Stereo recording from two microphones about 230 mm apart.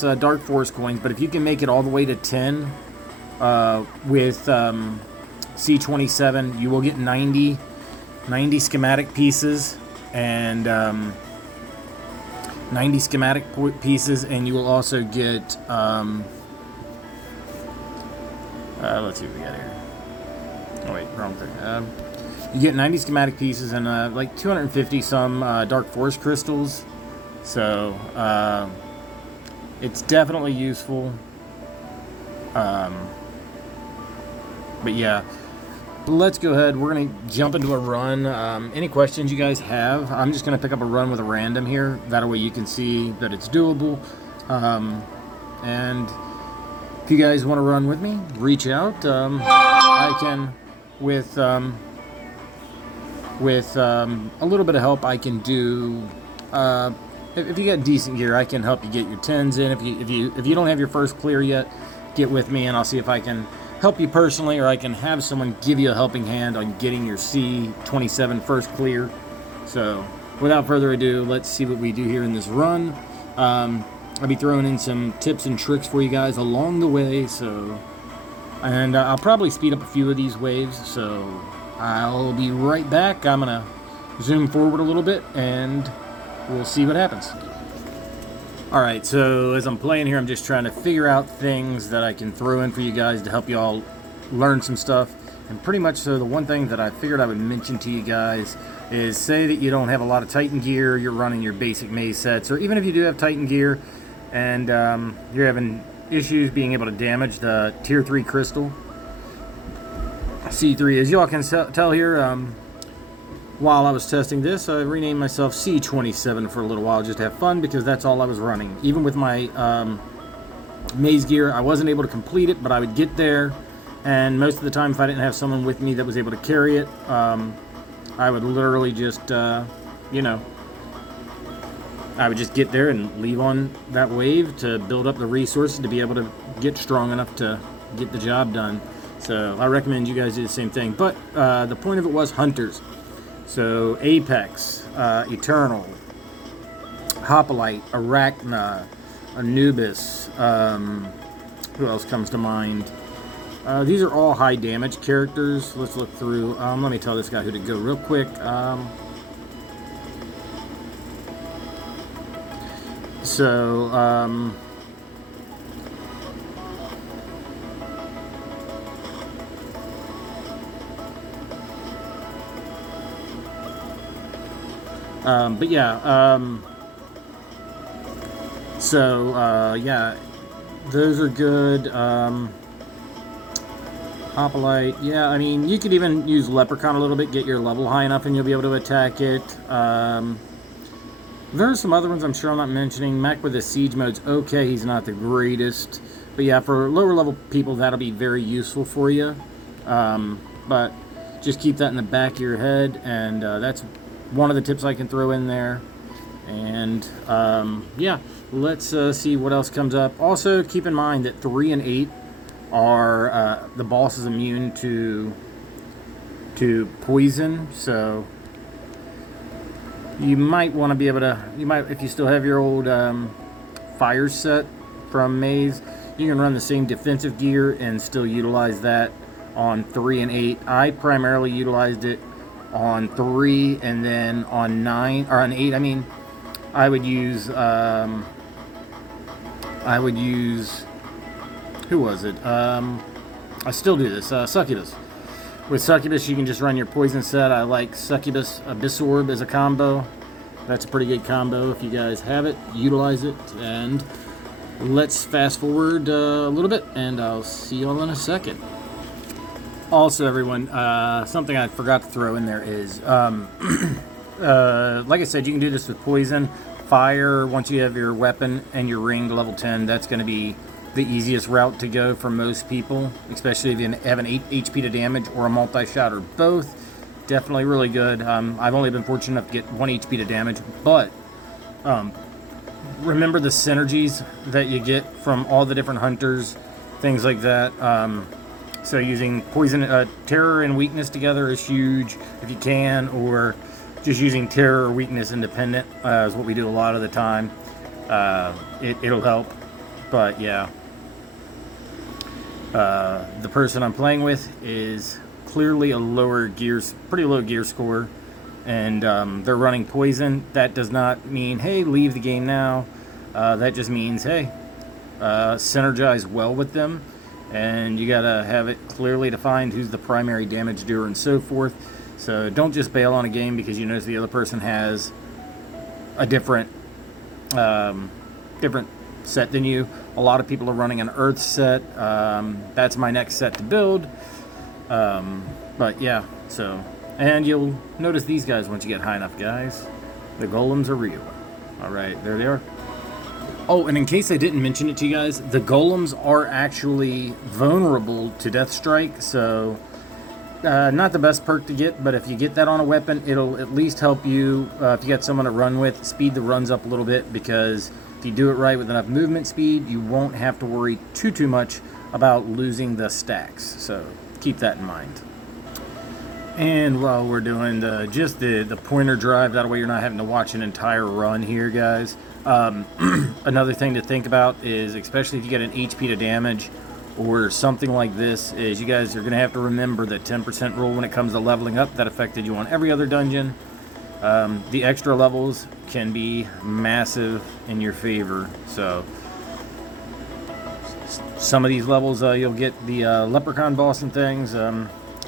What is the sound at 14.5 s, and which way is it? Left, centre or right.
Speech, centre.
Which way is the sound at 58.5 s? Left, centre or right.
Centre.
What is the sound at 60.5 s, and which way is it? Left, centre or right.
Speech, centre.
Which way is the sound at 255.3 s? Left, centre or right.
Centre.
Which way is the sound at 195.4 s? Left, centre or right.
Centre.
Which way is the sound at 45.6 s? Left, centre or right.
Centre.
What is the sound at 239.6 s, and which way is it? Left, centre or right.
Music, centre.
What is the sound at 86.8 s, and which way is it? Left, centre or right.
Speech, centre.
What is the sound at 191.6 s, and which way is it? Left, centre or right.
Speech, centre.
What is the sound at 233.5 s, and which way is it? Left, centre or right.
Speech, right.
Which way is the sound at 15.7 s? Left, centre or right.
Centre.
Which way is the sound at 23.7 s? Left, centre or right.
Centre.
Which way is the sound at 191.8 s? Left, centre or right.
Centre.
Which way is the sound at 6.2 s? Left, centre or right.
Centre.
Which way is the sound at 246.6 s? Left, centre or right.
Centre.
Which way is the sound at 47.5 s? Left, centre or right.
Centre.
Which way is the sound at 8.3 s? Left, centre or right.
Centre.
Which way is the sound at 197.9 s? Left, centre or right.
Centre.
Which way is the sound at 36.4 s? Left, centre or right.
Centre.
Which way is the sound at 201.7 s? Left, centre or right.
Centre.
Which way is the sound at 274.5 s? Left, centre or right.
Right.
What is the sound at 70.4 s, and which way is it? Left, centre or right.
Speech, centre.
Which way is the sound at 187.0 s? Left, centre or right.
Centre.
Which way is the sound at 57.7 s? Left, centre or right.
Centre.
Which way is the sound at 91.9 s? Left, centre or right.
Centre.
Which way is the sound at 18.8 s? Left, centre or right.
Centre.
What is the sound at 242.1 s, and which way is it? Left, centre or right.
Speech, centre.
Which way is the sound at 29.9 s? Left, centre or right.
Centre.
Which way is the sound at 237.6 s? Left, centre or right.
Centre.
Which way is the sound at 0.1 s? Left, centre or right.
Centre.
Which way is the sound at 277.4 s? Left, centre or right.
Centre.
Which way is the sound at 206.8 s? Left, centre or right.
Centre.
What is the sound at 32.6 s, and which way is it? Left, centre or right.
Speech, centre.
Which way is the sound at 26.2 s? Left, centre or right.
Centre.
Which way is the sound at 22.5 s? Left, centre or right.
Centre.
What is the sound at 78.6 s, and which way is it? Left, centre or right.
Speech, centre.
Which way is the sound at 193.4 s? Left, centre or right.
Centre.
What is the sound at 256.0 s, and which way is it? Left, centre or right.
A man's voice, centre.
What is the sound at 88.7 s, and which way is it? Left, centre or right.
Speech, centre.